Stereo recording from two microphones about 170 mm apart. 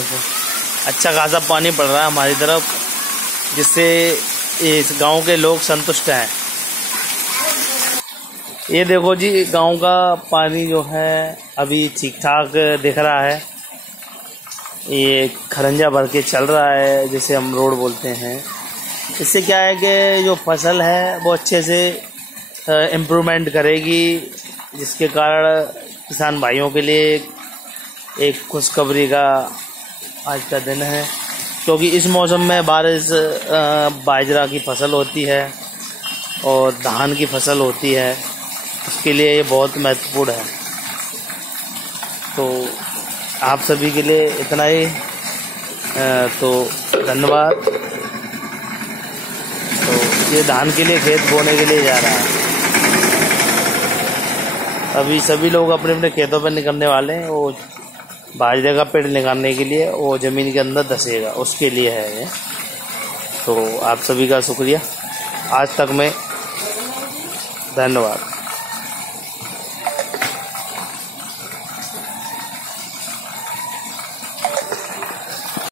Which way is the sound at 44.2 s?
15° left (ahead or behind).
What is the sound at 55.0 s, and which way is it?
Speech, 10° left (ahead or behind).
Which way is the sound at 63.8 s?
10° left (ahead or behind).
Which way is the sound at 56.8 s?
10° left (ahead or behind).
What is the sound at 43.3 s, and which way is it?
Speech, 5° left (ahead or behind).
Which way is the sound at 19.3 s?
15° left (ahead or behind).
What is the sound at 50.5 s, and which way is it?
Speech, 15° left (ahead or behind).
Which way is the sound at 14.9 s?
5° left (ahead or behind).